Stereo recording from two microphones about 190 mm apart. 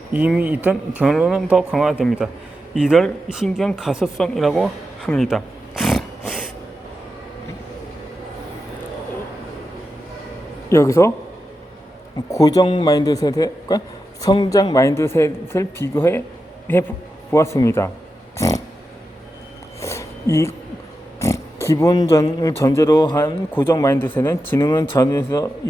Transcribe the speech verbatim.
이미 있던 경로는 더 강화됩니다. 이를 신경 가소성이라고 합니다. 여기서 고정 마인드셋과 성장 마인드셋을 비교해 보았습니다. 이 기본 전을 전제로 한 고정 마인드셋은 지능은 전에서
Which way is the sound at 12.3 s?
20° left (ahead or behind).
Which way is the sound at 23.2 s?
10° left (ahead or behind).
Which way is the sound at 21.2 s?
15° left (ahead or behind).